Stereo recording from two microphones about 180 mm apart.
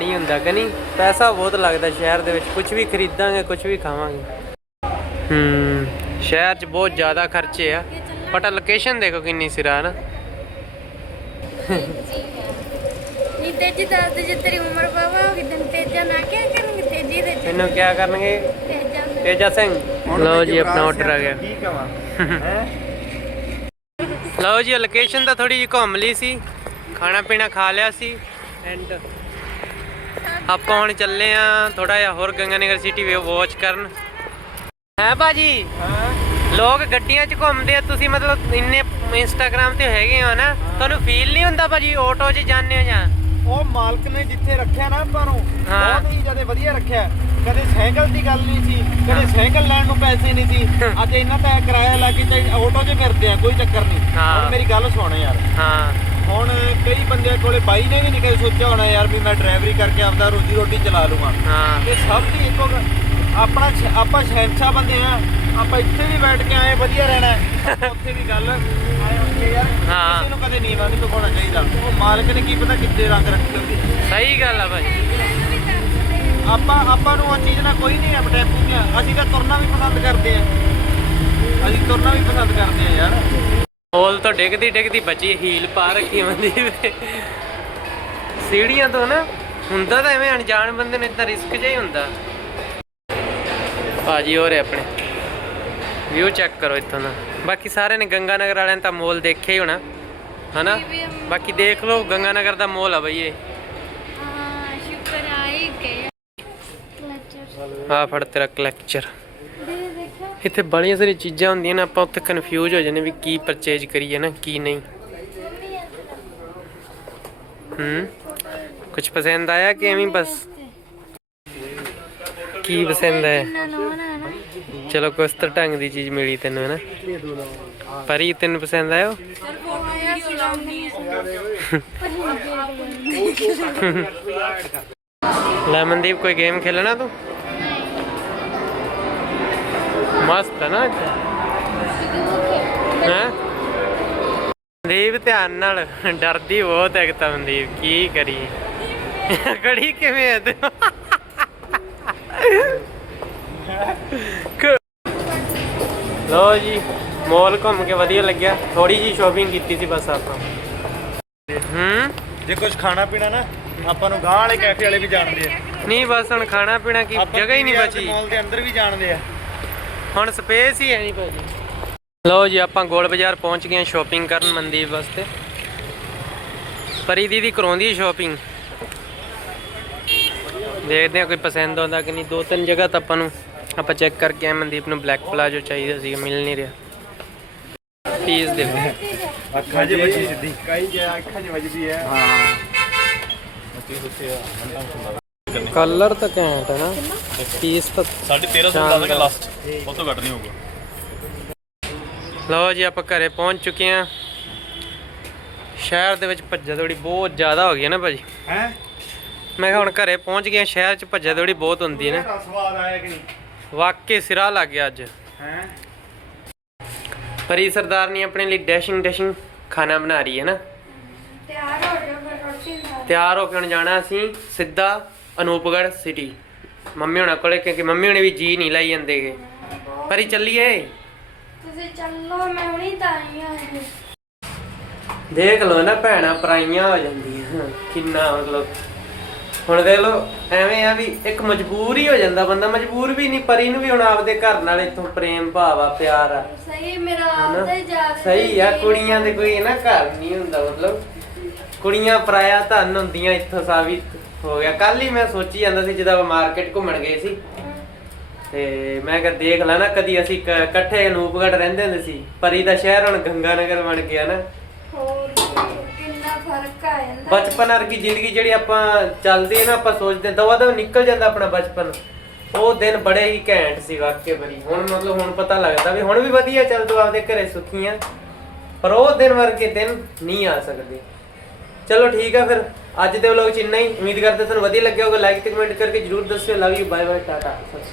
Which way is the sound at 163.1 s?
40° right (ahead or behind).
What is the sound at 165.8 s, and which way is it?
Speech, 10° left (ahead or behind).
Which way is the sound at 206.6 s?
15° left (ahead or behind).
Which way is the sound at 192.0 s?
30° left (ahead or behind).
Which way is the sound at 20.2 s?
25° left (ahead or behind).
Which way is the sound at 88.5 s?
15° left (ahead or behind).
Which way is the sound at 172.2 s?
30° left (ahead or behind).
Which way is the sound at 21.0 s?
10° left (ahead or behind).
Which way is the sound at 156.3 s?
10° left (ahead or behind).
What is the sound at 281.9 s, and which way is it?
Speech, 10° left (ahead or behind).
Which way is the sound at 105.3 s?
40° left (ahead or behind).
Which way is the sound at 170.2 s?
15° left (ahead or behind).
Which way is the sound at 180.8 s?
5° left (ahead or behind).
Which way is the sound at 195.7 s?
10° left (ahead or behind).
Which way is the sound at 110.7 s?
25° left (ahead or behind).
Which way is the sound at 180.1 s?
55° left (ahead or behind).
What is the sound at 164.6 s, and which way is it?
Speech, 60° left (ahead or behind).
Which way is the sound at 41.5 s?
25° left (ahead or behind).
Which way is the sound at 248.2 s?
10° left (ahead or behind).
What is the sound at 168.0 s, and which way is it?
Speech, 80° left.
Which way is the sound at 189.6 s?
75° left (ahead or behind).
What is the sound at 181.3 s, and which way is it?
Speech, 25° left (ahead or behind).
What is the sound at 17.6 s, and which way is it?
Speech, 10° left (ahead or behind).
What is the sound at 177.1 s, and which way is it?
Speech, 5° left (ahead or behind).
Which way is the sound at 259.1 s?
10° left (ahead or behind).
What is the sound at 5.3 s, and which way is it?
Speech, 30° left (ahead or behind).